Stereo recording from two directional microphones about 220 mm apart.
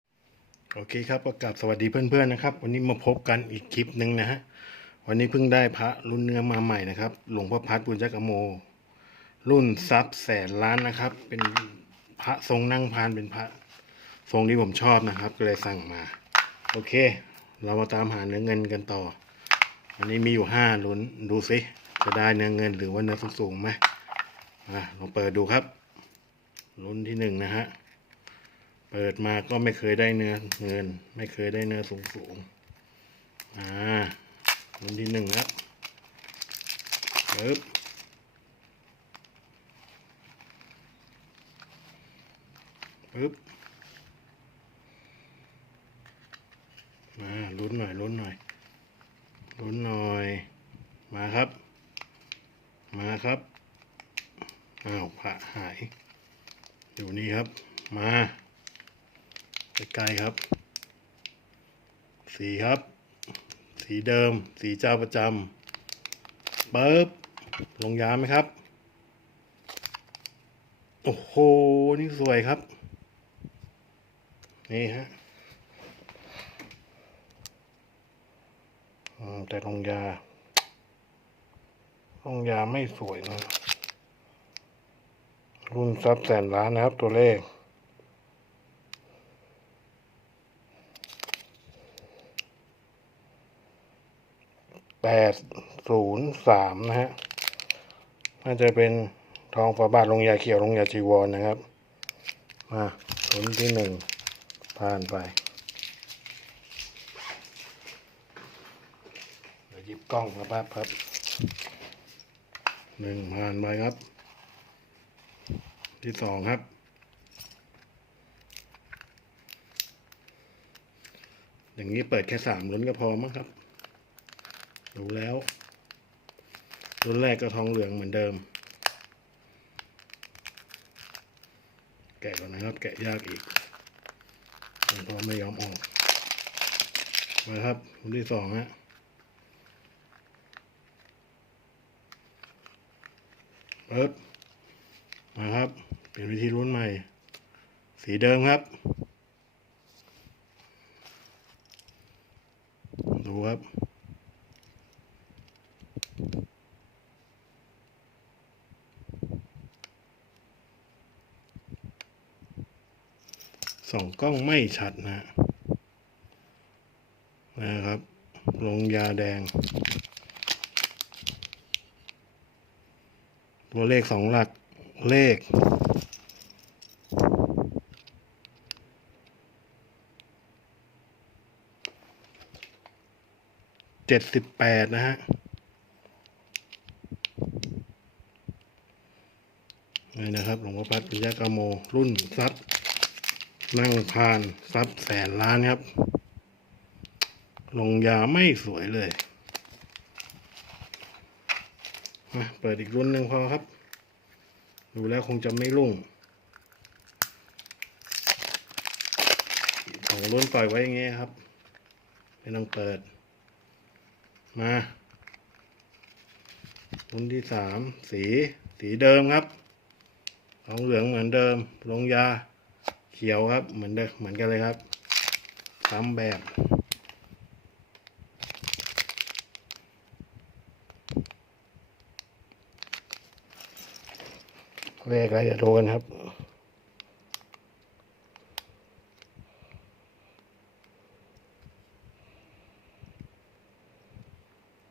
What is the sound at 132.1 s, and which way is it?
Speech, 45° left (ahead or behind).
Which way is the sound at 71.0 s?
40° left (ahead or behind).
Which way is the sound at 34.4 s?
10° right (ahead or behind).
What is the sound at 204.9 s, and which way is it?
Speech, 45° left (ahead or behind).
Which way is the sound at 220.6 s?
45° left (ahead or behind).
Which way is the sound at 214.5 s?
45° left (ahead or behind).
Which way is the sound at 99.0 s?
15° right (ahead or behind).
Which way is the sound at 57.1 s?
40° left (ahead or behind).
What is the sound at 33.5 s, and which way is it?
Speech, 45° left (ahead or behind).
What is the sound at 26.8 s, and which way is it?
Speech, 40° left (ahead or behind).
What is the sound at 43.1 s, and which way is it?
Speech, 40° left (ahead or behind).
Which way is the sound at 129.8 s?
10° right (ahead or behind).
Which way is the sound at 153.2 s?
40° left (ahead or behind).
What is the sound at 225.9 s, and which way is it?
Speech, 40° left (ahead or behind).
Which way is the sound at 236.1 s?
5° right (ahead or behind).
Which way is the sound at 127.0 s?
45° left (ahead or behind).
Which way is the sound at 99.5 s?
5° right (ahead or behind).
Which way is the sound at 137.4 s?
45° left (ahead or behind).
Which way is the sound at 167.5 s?
40° left (ahead or behind).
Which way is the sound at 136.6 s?
10° right (ahead or behind).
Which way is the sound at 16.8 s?
40° left (ahead or behind).